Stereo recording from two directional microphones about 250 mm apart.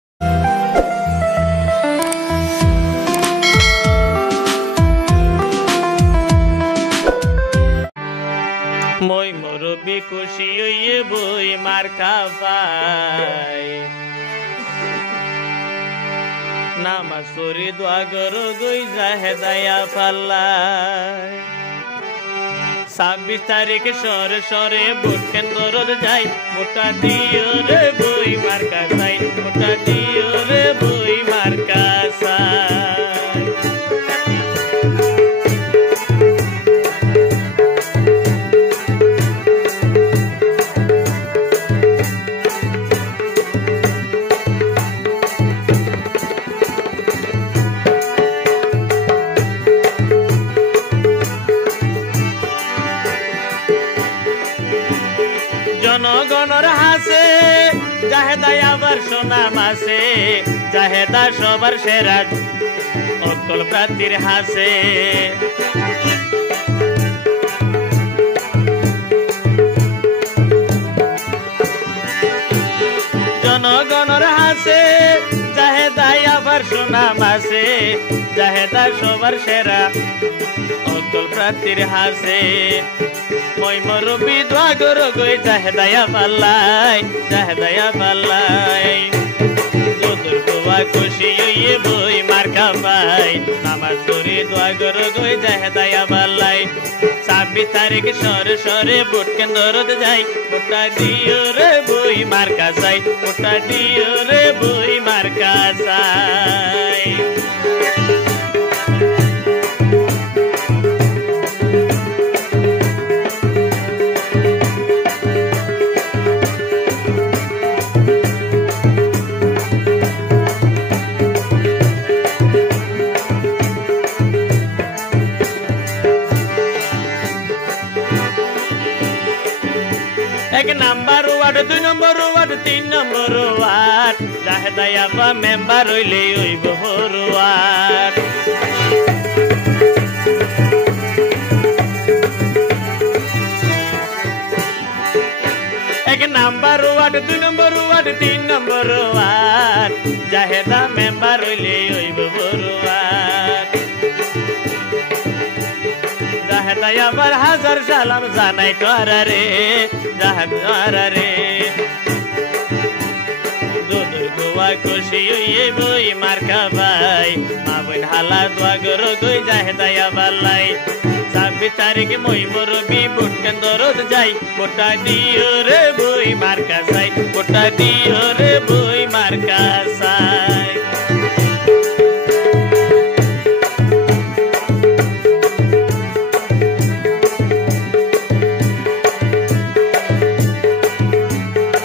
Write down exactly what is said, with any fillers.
মই মরবি খুশি হইয়ে বই মার্কা পাই নামাজ পড়ি দোয়া করো গই যাহে দায়া পাল্লাই ছাব্বিশ তারিখে সরে সরে ভোট কেন্দ্র যাই ভোটা দিও রে বই মার্কা চাই ভোটা দিও রে বই মার্কা চাই জনগণের হাসে জাহেদা আবার সোনাম আছে জাহেদা সবার সেরা অকল প্রার্থীর হাসে জনগণের হাসে জাহেদা আবার সোনাম আছে জাহেদা সবার সেরা অকল প্রার্থীর হাসে মই মরবি দোয়া করো গই জাহেদায়া পাল্লাই জাহেদায়া পাল্লাই যদুর দোয়া খুশি হইয়ে বই মার্কা পাই নামাজ পড়ি দোয়া করো গই জাহেদায়া পাল্লাই ছাব্বিশ তারিখ সরে সরে ভোট কেন্দ্রতে যাই ভোটা দিও রে বই মার্কা চাই ভোটা দিও রে বই মার্কা চাই এক নাম্বার ওয়ার্ড দুই নম্বর ওয়ার্ড তিন নম্বর ওয়ার্ড জাহেদা আপা মেম্বার হইলে হইব ওয়ার্ড এক নাম্বার ওয়ার্ড দুই নম্বর ওয়ার্ড তিন নম্বর ওয়ার্ড জাহেদা মেম্বার হইলে হইব ওয়ার্ড জাহেদা আবার হাজার সালাম জানাই তোরা রে জাহেদা রে দুদুর গোয়া খুশি হইয়ে বই মার্কা ভাই মা বোন হালা দোয়া করো গই জাহেদা আবালাই ছাব্বিশ তারিখে মই মরবি ভোট কেন্দ্রত যাই ভোটা দিও রে বই মার্কা চাই ভোটা দিও রে বই মার্কা চাই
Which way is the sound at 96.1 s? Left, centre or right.
Left.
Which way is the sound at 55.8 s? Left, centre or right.
Left.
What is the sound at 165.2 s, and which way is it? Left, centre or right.
Music, left.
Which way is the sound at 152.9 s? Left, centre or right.
Left.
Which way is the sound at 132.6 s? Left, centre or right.
Left.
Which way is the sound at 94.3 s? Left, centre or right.
Left.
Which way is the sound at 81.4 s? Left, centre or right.
Left.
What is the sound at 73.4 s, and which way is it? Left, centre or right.
Music, left.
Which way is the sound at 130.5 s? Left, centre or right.
Left.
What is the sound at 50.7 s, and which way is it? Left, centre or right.
Music, left.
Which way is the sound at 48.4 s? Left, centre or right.
Left.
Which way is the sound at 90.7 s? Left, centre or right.
Left.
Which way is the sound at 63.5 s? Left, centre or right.
Left.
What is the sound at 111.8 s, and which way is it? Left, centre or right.
Music, left.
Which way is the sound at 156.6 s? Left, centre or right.
Left.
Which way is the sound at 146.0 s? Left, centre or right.
Left.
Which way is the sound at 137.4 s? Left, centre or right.
Left.